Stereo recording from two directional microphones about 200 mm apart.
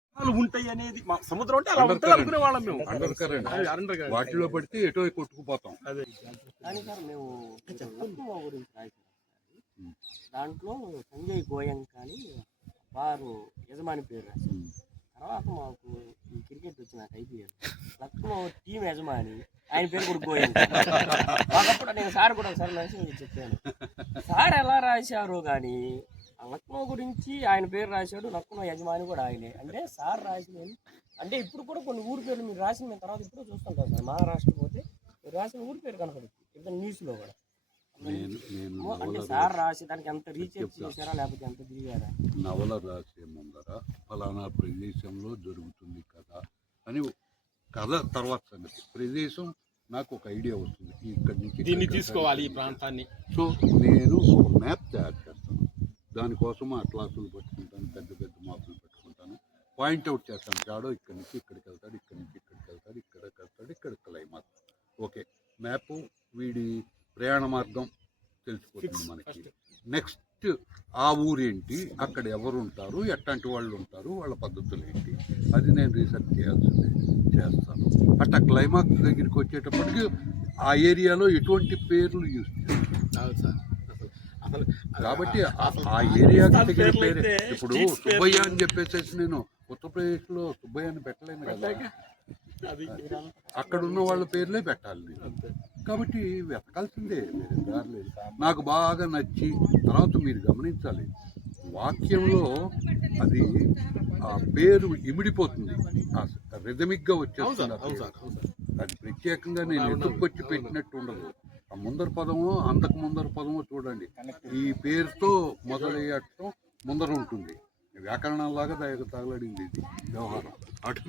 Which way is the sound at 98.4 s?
5° right (ahead or behind).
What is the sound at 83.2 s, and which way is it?
Speech, 40° right (ahead or behind).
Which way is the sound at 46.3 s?
Centre (ahead or behind).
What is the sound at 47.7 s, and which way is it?
Speech, centre (ahead or behind).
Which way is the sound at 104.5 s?
10° right (ahead or behind).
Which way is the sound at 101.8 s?
5° right (ahead or behind).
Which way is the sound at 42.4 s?
Centre (ahead or behind).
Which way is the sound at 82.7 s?
50° right (ahead or behind).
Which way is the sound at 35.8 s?
20° right (ahead or behind).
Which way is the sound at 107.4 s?
35° right (ahead or behind).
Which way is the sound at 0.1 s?
10° right (ahead or behind).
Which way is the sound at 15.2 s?
15° right (ahead or behind).